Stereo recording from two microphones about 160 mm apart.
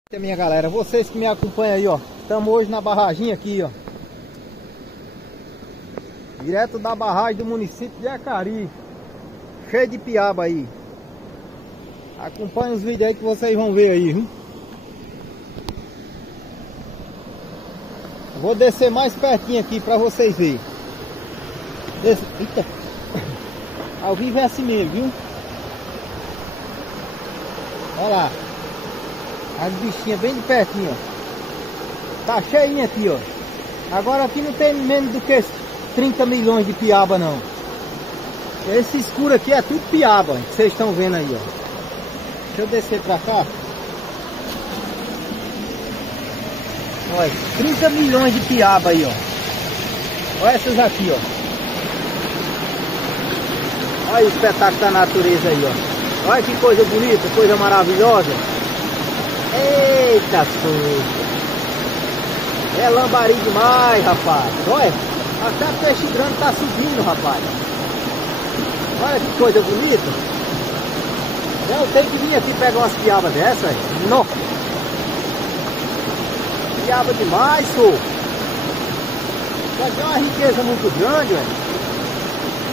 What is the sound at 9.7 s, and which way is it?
Speech, 5° left (ahead or behind).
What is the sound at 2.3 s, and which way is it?
Speech, 20° left (ahead or behind).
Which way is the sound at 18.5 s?
40° left (ahead or behind).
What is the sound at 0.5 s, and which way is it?
Speech, 45° left (ahead or behind).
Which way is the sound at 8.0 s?
Centre (ahead or behind).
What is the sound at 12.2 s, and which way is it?
Speech, 25° left (ahead or behind).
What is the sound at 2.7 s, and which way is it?
Speech, 40° left (ahead or behind).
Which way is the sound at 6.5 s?
20° left (ahead or behind).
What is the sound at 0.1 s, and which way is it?
Speech, 65° left (ahead or behind).